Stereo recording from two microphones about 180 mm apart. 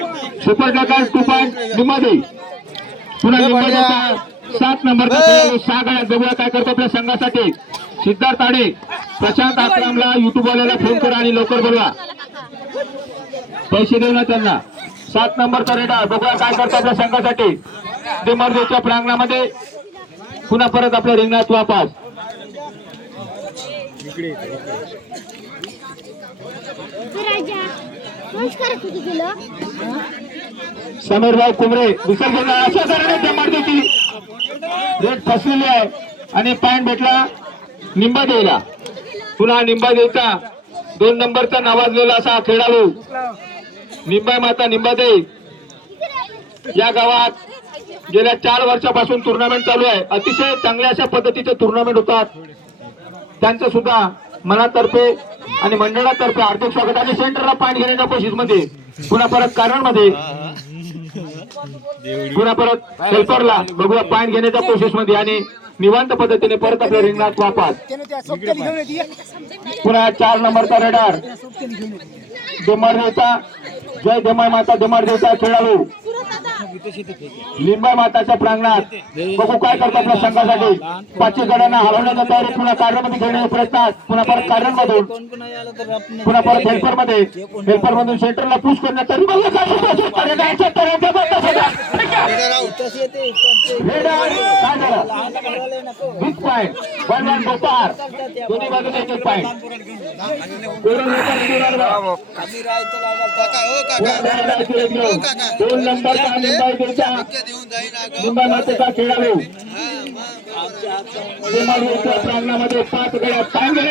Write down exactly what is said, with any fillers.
Super काका कुपाड निमादे पुन्हा निमादेचा सात नंबरचा खेळाडू सहा गाड्या बघूया काय करतो आपल्या संघासाठी. सिद्धार्थ ताडे प्रशांत आत्रामला युट्यूब वाल्याला फोन करा आणि लवकर बोलवा, पैसे देऊ ना त्यांना. सात नंबरचा रेडा बघूया काय करतो आपल्या संघासाठी. निमादेच्या प्रांगणामध्ये पुन्हा परत आपल्या रिंगणात वापस. समीरभाई कुमरे विसर्जन अशा तऱ्हेने जमाडीची रेट फसलेली आहे आणि पॉइंट भेटला निंबादेवीला. पुन्हा निंबादेवीचा दोन नंबरचा नावाजलेला असा खेळाडू निंबाई माता निंबादेवी. या गावात गेल्या चार वर्षापासून टुर्नामेंट चालू आहे. अतिशय चांगल्या अशा पद्धतीचे टुर्नामेंट होतात. त्यांचं सुद्धा मनातर्फे आणि मंडळातर्फे हार्दिक स्वागत. आणि सेंटरला पॉइंट घेण्याच्या कोशिश मध्ये पुन्हा परत कारण मध्ये पुन्हा परत हेल्परला बघूया पॉइंट घेण्याच्या कोशिश मध्ये आणि निवांत पद्धतीने परत आपल्या रिंगणात वापस. पुन्हा चार नंबरचा रेडर देमारदेवचा जय देमाय माता देमारदेवचा खेळाडू लिंबाई माताच्या प्रांगणात बघू काय करतो आपल्या संघासाठी. पाचही गड्यांना हलवण्याचा तयारी पुन्हा कार्यामध्ये घेण्याचा प्रयत्न. पुन्हा परत कार्यांमधून पुन्हा परत हेल्पर मध्ये हेल्पर मधून सेंटरला पुश करण्यात तरी दोन्ही बाजूने एक एक पॉईंट. दोन नंबरचा मुंबई मातेचा खेळाडू प्रांगणामध्ये पाच गड्या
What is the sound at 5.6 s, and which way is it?
Speech, 5° right (ahead or behind).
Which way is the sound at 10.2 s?
10° right (ahead or behind).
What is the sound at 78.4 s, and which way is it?
A man's voice, 40° left (ahead or behind).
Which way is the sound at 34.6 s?
45° left (ahead or behind).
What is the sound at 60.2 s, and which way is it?
Music, 50° left (ahead or behind).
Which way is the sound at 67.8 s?
20° left (ahead or behind).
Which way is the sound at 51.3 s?
10° right (ahead or behind).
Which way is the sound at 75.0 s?
20° left (ahead or behind).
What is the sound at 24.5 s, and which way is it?
Speech, 40° right (ahead or behind).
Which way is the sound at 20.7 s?
Centre (ahead or behind).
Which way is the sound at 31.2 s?
45° left (ahead or behind).